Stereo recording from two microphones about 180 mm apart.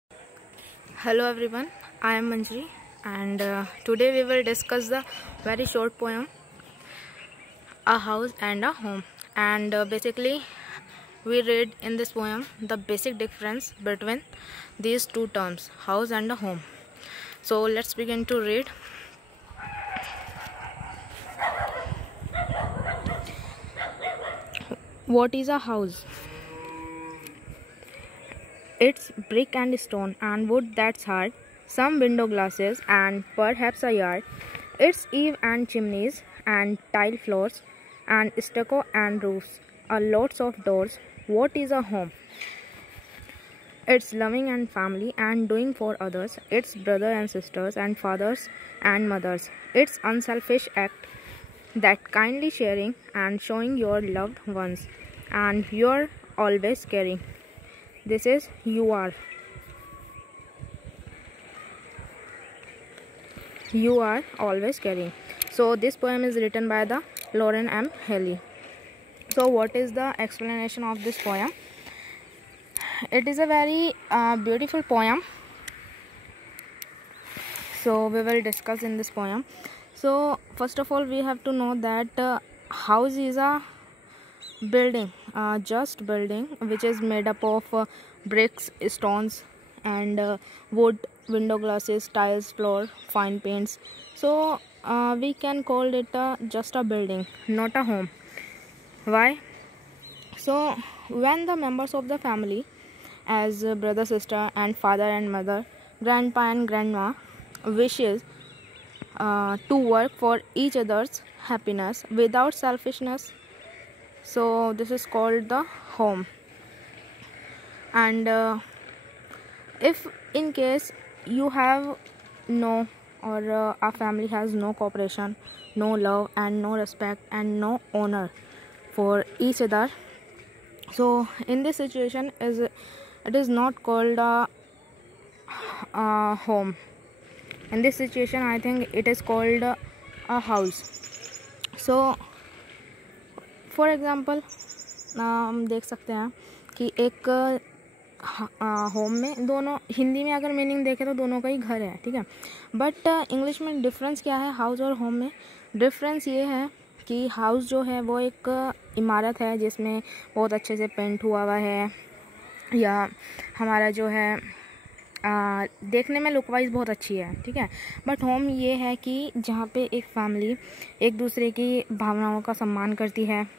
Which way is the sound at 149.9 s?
25° right (ahead or behind).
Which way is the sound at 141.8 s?
30° right (ahead or behind).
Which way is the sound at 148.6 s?
15° right (ahead or behind).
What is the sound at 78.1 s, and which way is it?
Speech, 20° right (ahead or behind).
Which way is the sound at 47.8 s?
15° right (ahead or behind).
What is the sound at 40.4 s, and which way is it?
Speech, centre (ahead or behind).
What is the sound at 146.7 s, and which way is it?
Speech, 30° right (ahead or behind).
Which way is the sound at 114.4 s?
25° right (ahead or behind).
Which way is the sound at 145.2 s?
20° right (ahead or behind).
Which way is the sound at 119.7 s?
25° right (ahead or behind).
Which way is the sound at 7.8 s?
5° right (ahead or behind).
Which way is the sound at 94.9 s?
35° right (ahead or behind).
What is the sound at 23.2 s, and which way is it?
Bow-wow, centre (ahead or behind).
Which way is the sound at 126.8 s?
30° right (ahead or behind).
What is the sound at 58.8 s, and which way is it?
Speech, centre (ahead or behind).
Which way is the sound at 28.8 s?
10° right (ahead or behind).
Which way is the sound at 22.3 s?
30° left (ahead or behind).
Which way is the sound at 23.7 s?
20° left (ahead or behind).